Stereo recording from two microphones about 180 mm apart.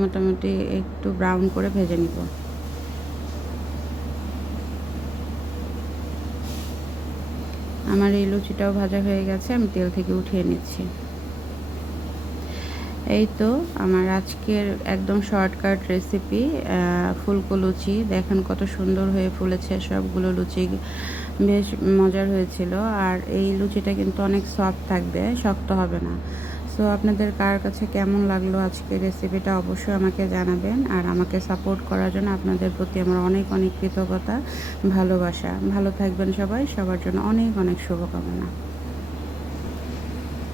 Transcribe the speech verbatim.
মোটামুটি একটু ব্রাউন করে ভেজে নিব। আমার এই লুচিটাও ভাজা হয়ে গেছে, আমি তেল থেকে উঠিয়ে নিচ্ছি। এই তো আমার আজকের একদম শর্টকাট রেসিপি ফুলকো লুচি। দেখেন কত সুন্দর হয়ে ফুলেছে সবগুলো লুচি, বেশ মজার হয়েছিল। আর এই লুচিটা কিন্তু অনেক সফট থাকবে, শক্ত হবে না। সো আপনাদের কার কাছে কেমন লাগলো আজকের রেসিপিটা অবশ্যই আমাকে জানাবেন। আর আমাকে সাপোর্ট করার জন্য আপনাদের প্রতি আমার অনেক অনেক কৃতজ্ঞতা, ভালোবাসা। ভালো থাকবেন সবাই, সবার জন্য অনেক অনেক শুভকামনা।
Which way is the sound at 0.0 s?
5° right (ahead or behind).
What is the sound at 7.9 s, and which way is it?
Speech, 5° right (ahead or behind).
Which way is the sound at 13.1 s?
5° right (ahead or behind).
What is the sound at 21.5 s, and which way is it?
Speech, 5° right (ahead or behind).